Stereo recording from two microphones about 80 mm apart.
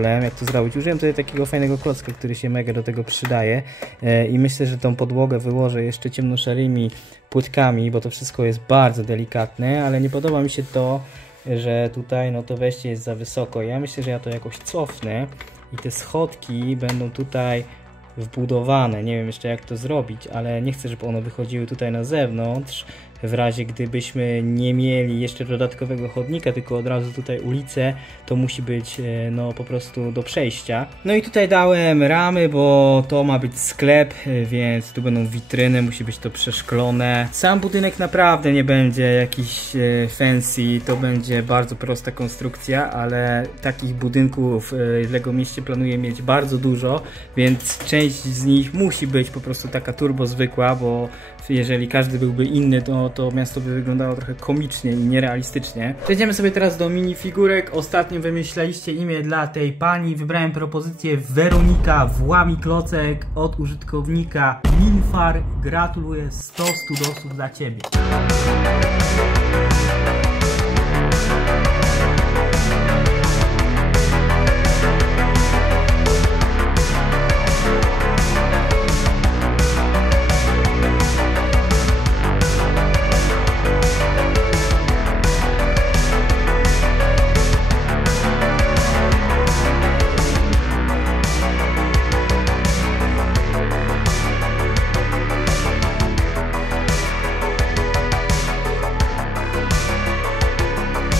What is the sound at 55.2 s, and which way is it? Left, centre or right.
Speech, right.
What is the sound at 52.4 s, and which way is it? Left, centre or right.
Speech, right.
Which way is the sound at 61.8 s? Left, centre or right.
Right.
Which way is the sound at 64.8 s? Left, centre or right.
Right.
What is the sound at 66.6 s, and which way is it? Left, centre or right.
Speech, centre.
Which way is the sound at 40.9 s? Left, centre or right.
Right.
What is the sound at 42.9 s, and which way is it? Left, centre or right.
Speech, right.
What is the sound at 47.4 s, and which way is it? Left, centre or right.
Speech, centre.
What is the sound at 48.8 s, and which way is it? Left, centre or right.
Speech, right.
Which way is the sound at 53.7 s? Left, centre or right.
Right.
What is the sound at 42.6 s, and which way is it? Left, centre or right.
Speech, right.